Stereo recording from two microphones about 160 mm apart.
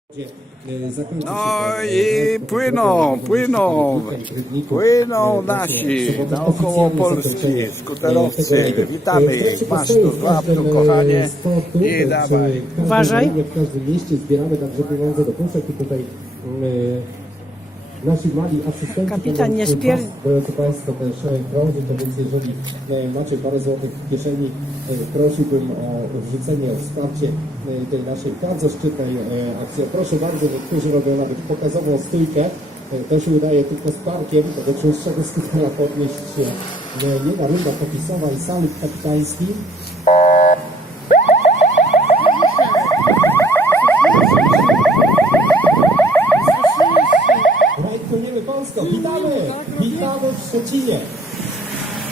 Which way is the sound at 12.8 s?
Centre (ahead or behind).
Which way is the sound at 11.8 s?
70° left (ahead or behind).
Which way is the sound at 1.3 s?
Centre (ahead or behind).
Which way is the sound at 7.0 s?
20° left (ahead or behind).